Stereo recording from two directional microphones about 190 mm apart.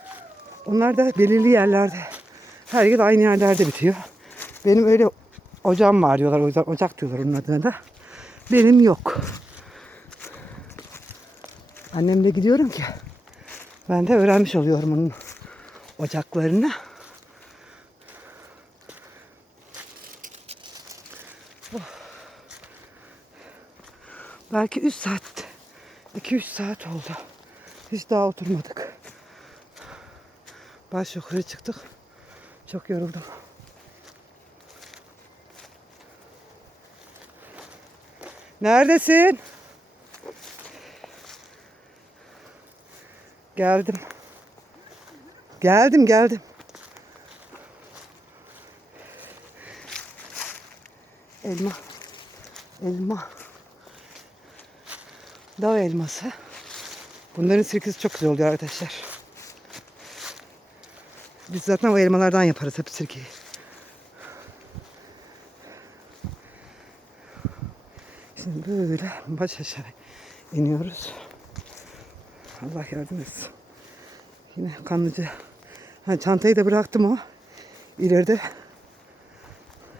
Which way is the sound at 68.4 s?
20° right (ahead or behind).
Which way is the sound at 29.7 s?
5° right (ahead or behind).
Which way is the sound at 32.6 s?
10° right (ahead or behind).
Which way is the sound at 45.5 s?
15° right (ahead or behind).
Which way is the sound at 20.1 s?
45° right (ahead or behind).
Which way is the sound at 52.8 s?
15° left (ahead or behind).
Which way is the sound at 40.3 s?
Centre (ahead or behind).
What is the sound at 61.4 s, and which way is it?
Speech, 5° right (ahead or behind).